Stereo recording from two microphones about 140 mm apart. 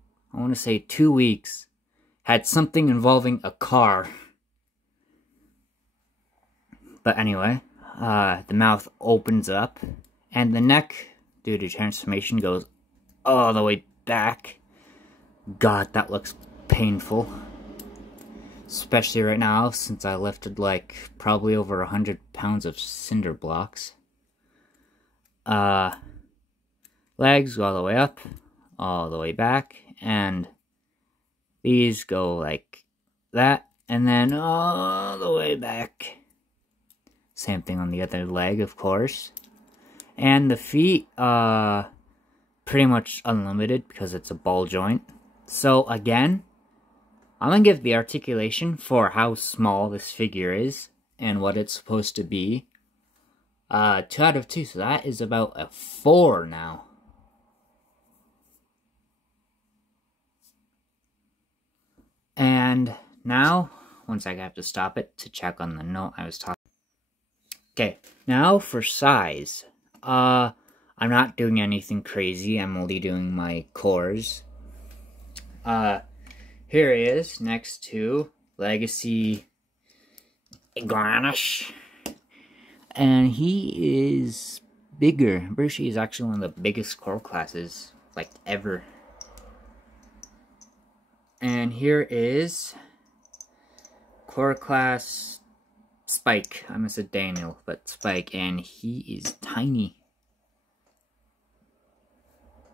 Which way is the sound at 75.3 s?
5° left (ahead or behind).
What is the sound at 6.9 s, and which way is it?
Speech, 15° left (ahead or behind).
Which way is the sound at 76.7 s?
10° left (ahead or behind).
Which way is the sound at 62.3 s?
25° left (ahead or behind).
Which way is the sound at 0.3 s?
15° left (ahead or behind).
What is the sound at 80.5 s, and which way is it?
Speech, 5° left (ahead or behind).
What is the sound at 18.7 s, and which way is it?
Speech, 25° left (ahead or behind).